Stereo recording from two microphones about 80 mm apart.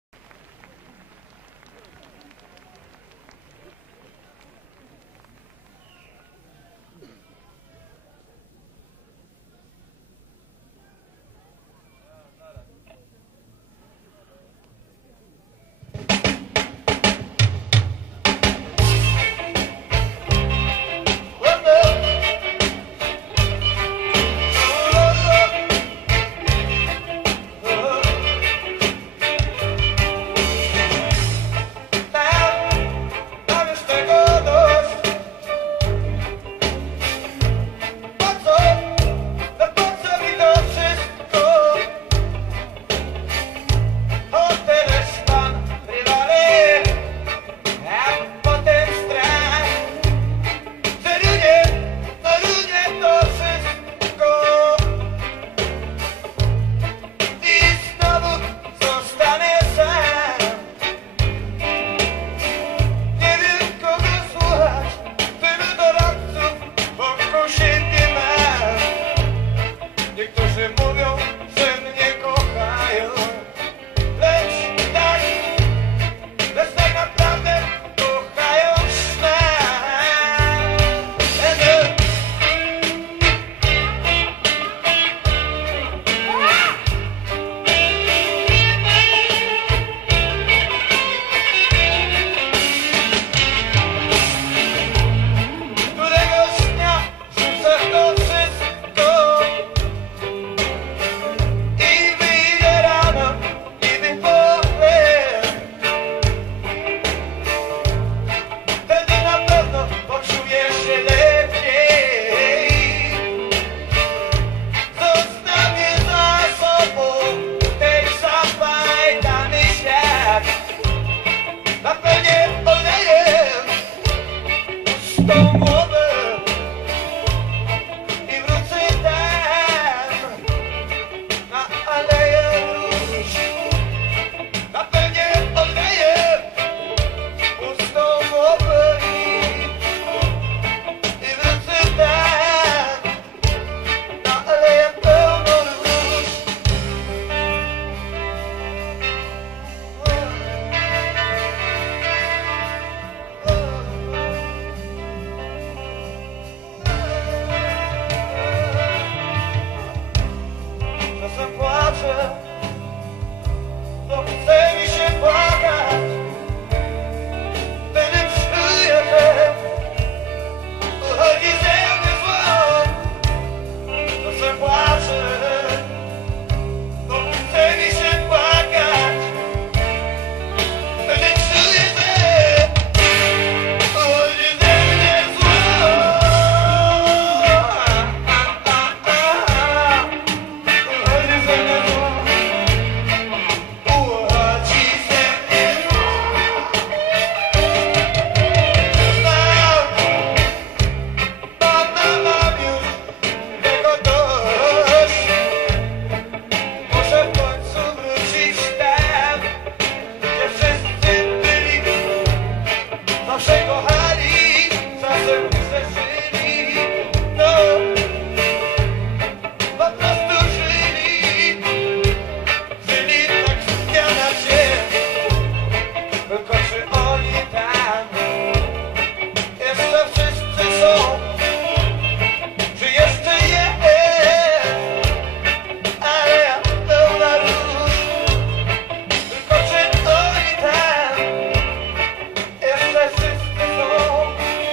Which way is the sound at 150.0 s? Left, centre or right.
Right.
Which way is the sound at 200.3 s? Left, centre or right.
Right.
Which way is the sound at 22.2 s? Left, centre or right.
Right.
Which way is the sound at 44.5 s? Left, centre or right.
Right.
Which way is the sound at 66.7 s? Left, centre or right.
Right.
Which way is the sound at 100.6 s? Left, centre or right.
Right.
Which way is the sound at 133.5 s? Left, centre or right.
Right.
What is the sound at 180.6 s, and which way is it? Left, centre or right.
Music, right.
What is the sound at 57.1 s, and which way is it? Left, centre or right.
Music, right.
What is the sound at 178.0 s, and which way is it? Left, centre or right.
Music, right.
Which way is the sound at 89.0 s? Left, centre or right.
Right.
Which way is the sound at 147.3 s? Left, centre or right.
Right.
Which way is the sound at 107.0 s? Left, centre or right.
Right.